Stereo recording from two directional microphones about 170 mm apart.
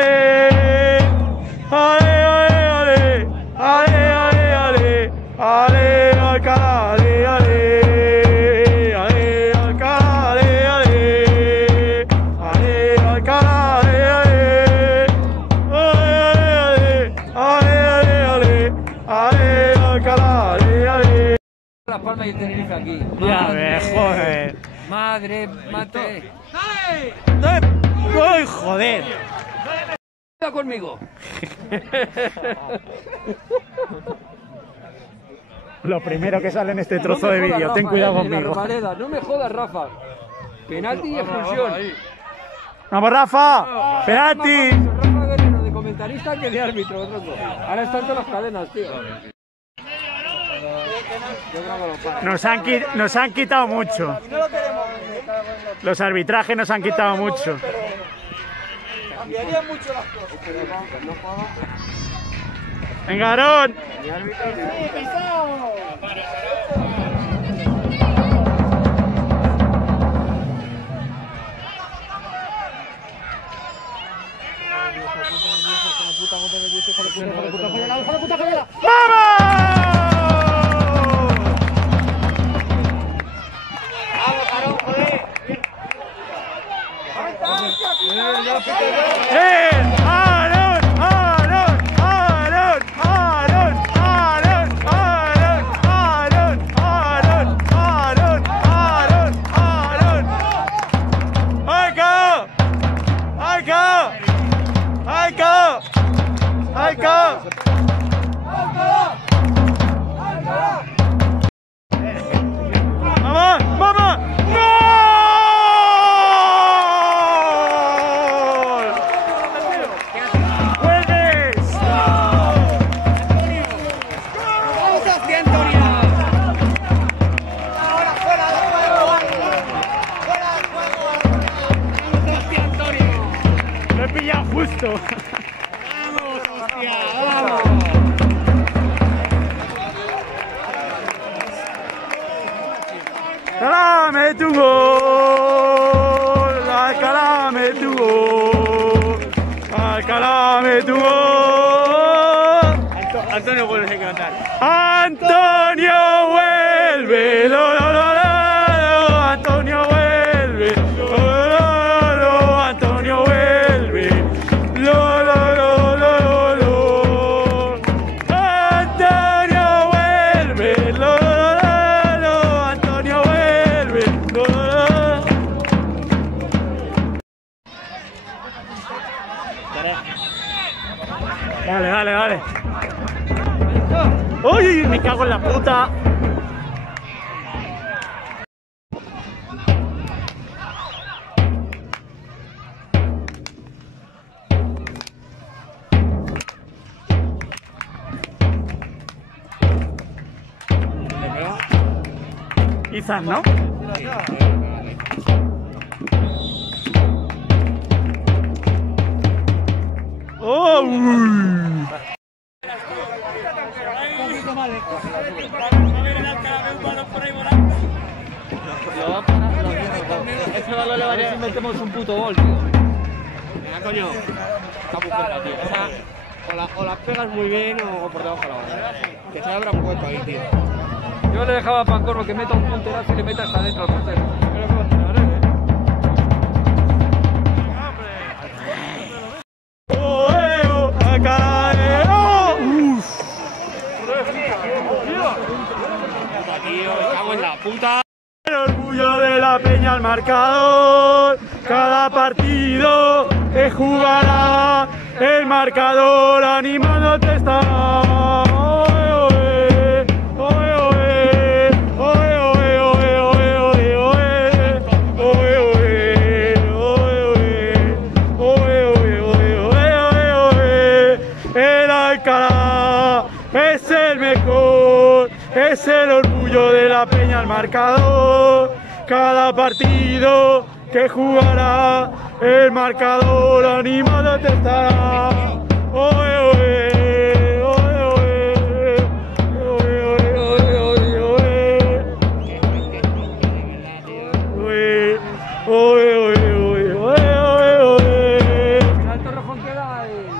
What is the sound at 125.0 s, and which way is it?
Music, 60° right (ahead or behind).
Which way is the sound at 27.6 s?
60° left (ahead or behind).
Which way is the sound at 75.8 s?
5° right (ahead or behind).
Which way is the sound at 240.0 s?
5° right (ahead or behind).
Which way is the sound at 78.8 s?
5° right (ahead or behind).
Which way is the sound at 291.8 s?
25° left (ahead or behind).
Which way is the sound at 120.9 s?
25° right (ahead or behind).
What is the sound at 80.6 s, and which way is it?
Music, 15° left (ahead or behind).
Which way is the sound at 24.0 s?
10° left (ahead or behind).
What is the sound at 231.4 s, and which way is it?
Music, 5° right (ahead or behind).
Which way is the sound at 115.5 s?
Centre (ahead or behind).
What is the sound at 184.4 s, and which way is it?
Music, 5° right (ahead or behind).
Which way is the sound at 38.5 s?
10° left (ahead or behind).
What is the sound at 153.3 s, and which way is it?
Run, 40° right (ahead or behind).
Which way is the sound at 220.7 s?
35° right (ahead or behind).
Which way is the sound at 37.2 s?
15° right (ahead or behind).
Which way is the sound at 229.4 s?
50° right (ahead or behind).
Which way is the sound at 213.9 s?
35° left (ahead or behind).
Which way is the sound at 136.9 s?
45° right (ahead or behind).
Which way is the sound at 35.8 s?
5° left (ahead or behind).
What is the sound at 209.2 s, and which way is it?
Drum, 40° left (ahead or behind).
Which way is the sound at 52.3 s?
10° right (ahead or behind).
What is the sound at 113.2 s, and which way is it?
Music, 5° right (ahead or behind).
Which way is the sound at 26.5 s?
60° left (ahead or behind).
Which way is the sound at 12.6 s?
15° right (ahead or behind).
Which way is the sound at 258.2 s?
5° right (ahead or behind).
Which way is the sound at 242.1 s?
5° right (ahead or behind).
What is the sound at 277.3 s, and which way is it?
Speech, 5° right (ahead or behind).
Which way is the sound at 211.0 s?
5° right (ahead or behind).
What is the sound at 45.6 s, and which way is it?
Music, 10° left (ahead or behind).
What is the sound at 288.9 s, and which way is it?
Music, 35° left (ahead or behind).